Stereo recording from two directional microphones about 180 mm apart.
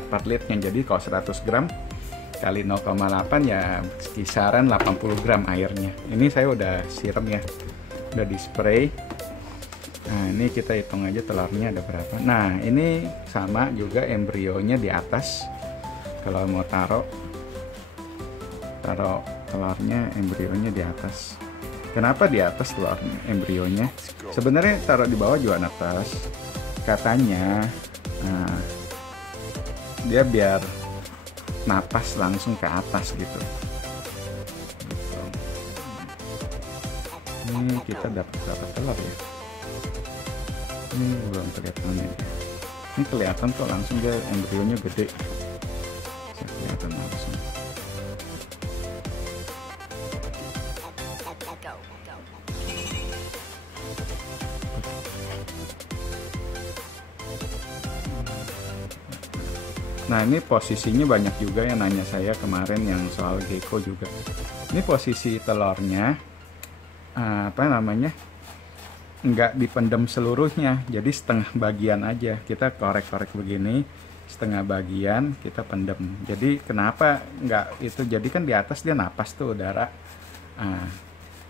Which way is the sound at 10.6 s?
40° left (ahead or behind).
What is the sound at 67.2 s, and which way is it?
Speech, 25° left (ahead or behind).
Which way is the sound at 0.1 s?
35° left (ahead or behind).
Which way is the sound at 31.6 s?
35° left (ahead or behind).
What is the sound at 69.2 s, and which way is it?
Speech, 20° left (ahead or behind).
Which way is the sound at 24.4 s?
40° left (ahead or behind).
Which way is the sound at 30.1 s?
30° left (ahead or behind).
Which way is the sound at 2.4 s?
40° left (ahead or behind).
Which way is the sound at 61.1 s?
30° left (ahead or behind).